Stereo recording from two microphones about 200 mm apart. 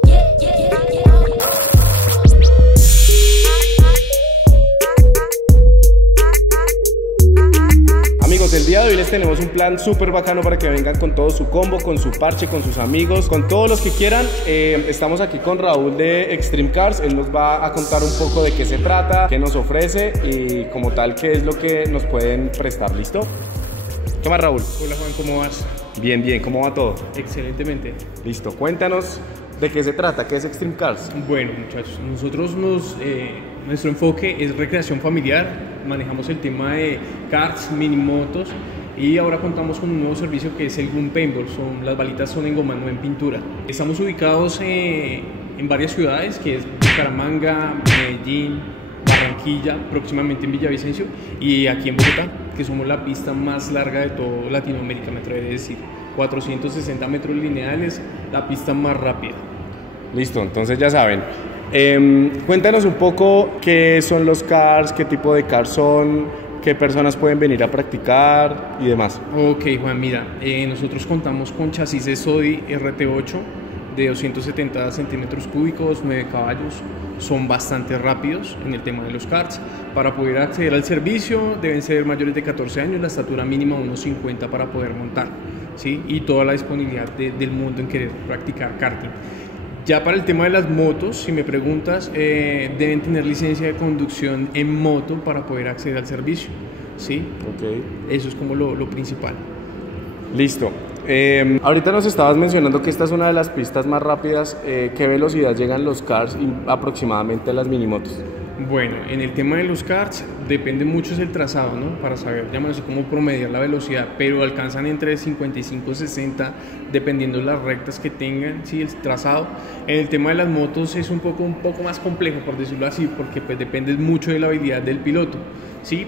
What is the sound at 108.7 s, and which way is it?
A man's voice, 50° left (ahead or behind).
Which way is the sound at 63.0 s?
35° left (ahead or behind).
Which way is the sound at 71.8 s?
50° left (ahead or behind).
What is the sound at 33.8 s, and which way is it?
Speech, 50° left (ahead or behind).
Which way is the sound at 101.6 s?
20° left (ahead or behind).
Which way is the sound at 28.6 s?
35° left (ahead or behind).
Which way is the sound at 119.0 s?
50° left (ahead or behind).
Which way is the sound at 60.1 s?
35° left (ahead or behind).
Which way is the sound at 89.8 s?
50° left (ahead or behind).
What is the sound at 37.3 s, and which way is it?
Speech, 55° left (ahead or behind).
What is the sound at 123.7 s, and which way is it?
A man's voice, 45° left (ahead or behind).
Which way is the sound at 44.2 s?
50° left (ahead or behind).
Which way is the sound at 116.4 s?
50° left (ahead or behind).